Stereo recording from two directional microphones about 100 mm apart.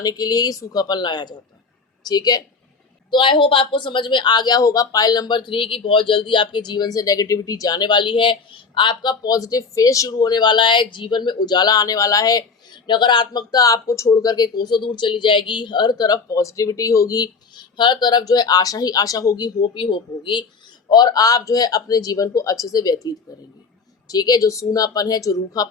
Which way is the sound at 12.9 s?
50° left (ahead or behind).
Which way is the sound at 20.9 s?
40° left (ahead or behind).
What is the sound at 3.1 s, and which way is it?
Speech, 55° left (ahead or behind).